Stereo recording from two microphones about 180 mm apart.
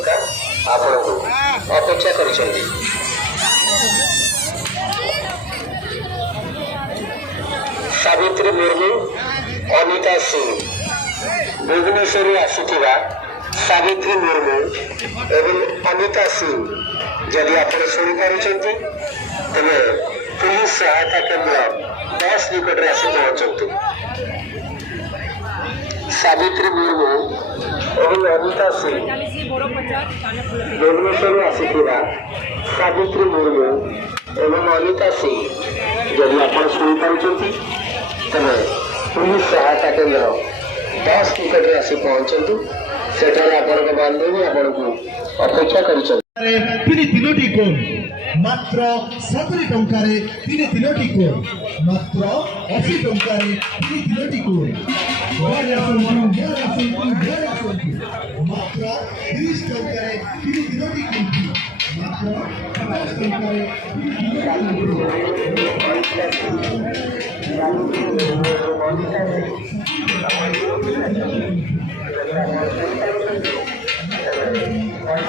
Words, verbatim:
ଆପଣଙ୍କୁ ଅପେକ୍ଷା କରିଛନ୍ତି। ସାବିତ୍ରୀ ମୁର୍ମୁ, ଅନିତା ସିଂ। ଭୁବନେଶ୍ୱରରୁ ଆସିଥିବା ସାବିତ୍ରୀ ମୁର୍ମୁ ଏବଂ ଅନିତା ସିଂ ଯଦି ଆପଣ ଶୁଣିପାରୁଛନ୍ତି ତେବେ ପୁଲିସ ସହାୟତା କେନ୍ଦ୍ର ବସ୍ ନିକଟରେ ଆସି ପହଞ୍ଚନ୍ତୁ। ସାବିତ୍ରୀ ମୁର୍ମୁ ଏବଂ ଅନିତା ସିଂ ଭୁବନେଶ୍ୱରରୁ ଆସିଥିବା ସାବିତ୍ରୀ ମୁର୍ମୁ ଏବଂ ଅନିତା ସିଂ ଯଦି ଆପଣ ଶୁଣିପାରୁଛନ୍ତି ତେବେ ପୁଲିସ ସହାୟତା କେନ୍ଦ୍ର ବସ୍ ନିକଟରେ ଆସି ପହଞ୍ଚନ୍ତୁ। ସେଠାରେ ଆପଣଙ୍କ ବାନ୍ଧବୀ ଆପଣଙ୍କୁ ଅପେକ୍ଷା କରିଛନ୍ତି। ତିନି ତିନୋଟି କୋନ୍ ମାତ୍ର ସତୁରି ଟଙ୍କାରେ ତିନି ତିନୋଟି କୋନ୍, ମାତ୍ର ଅଶୀ ଟଙ୍କାରେ ତିନି ତିନୋଟି କୋନ୍। ମାତ୍ର ତିରିଶ ଟଙ୍କାରେ ତିନି ତିନୋଟି କୁର୍ତ୍ତି, ମାତ୍ର ପଚାଶ ଟଙ୍କାରେ ତିନି ତିନୋଟି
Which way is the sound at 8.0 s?
45° right (ahead or behind).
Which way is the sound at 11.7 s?
50° right (ahead or behind).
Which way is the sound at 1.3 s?
65° right (ahead or behind).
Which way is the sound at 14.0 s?
50° right (ahead or behind).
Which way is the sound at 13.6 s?
30° right (ahead or behind).